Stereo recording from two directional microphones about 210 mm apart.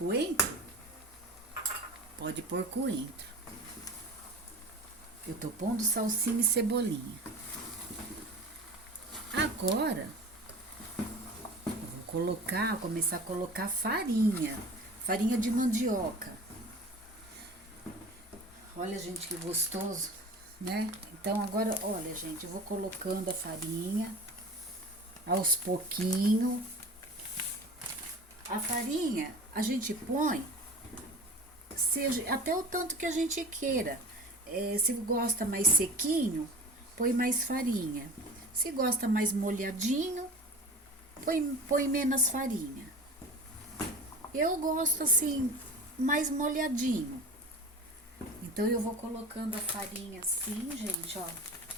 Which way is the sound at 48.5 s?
45° right (ahead or behind).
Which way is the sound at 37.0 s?
45° right (ahead or behind).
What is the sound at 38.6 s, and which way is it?
A woman's voice, 45° right (ahead or behind).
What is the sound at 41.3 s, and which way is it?
A woman's voice, 40° right (ahead or behind).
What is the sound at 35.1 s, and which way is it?
Speech, 45° right (ahead or behind).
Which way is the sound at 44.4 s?
40° right (ahead or behind).